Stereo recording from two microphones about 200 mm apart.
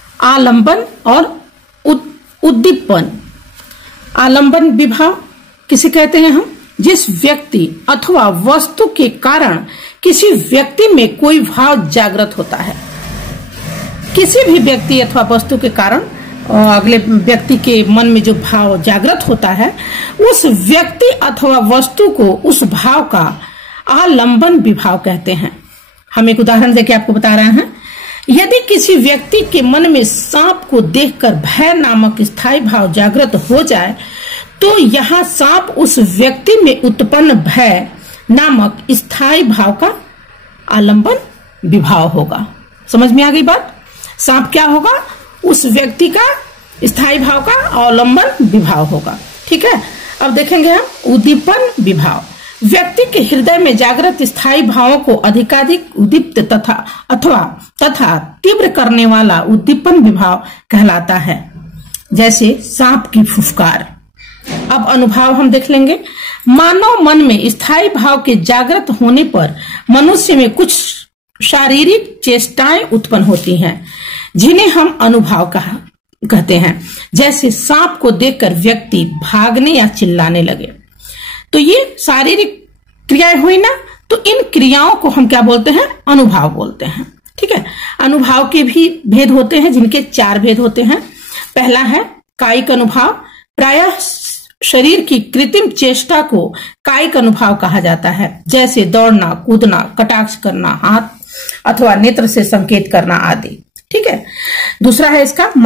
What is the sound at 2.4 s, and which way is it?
A woman's voice, 25° left (ahead or behind).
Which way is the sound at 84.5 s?
30° left (ahead or behind).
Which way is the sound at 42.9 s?
30° left (ahead or behind).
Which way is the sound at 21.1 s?
30° left (ahead or behind).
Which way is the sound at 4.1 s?
25° left (ahead or behind).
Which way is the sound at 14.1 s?
20° left (ahead or behind).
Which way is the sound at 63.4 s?
35° left (ahead or behind).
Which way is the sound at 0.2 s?
20° left (ahead or behind).